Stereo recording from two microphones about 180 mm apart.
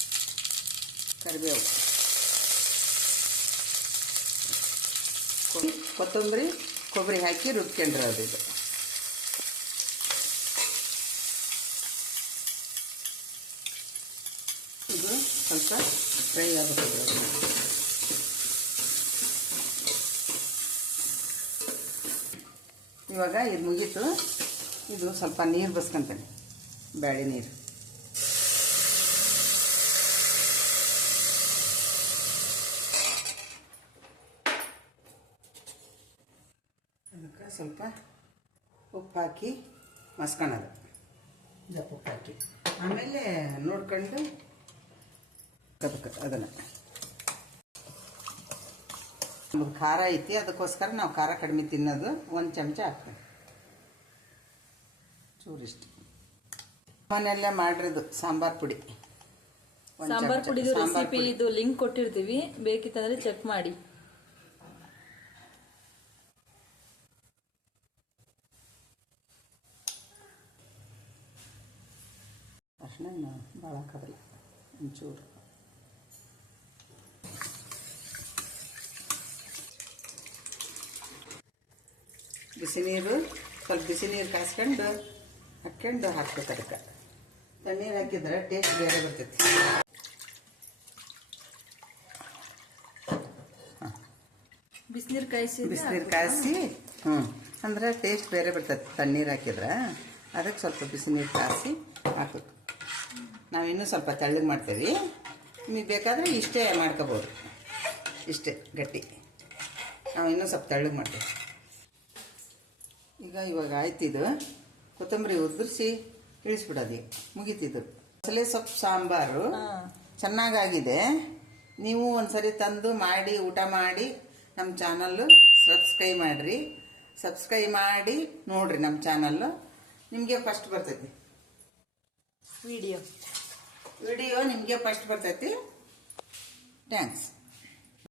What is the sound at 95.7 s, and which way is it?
Speech, 10° right (ahead or behind).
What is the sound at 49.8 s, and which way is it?
A woman's voice, 30° right (ahead or behind).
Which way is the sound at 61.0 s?
30° left (ahead or behind).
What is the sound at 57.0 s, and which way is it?
Speech, 25° right (ahead or behind).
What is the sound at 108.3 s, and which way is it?
Speech, 45° right (ahead or behind).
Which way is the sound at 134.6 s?
40° right (ahead or behind).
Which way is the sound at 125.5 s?
40° right (ahead or behind).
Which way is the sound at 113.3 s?
25° right (ahead or behind).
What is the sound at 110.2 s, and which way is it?
Speech, 50° right (ahead or behind).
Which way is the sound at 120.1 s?
25° right (ahead or behind).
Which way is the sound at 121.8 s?
35° right (ahead or behind).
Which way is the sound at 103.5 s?
35° right (ahead or behind).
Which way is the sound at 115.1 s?
30° right (ahead or behind).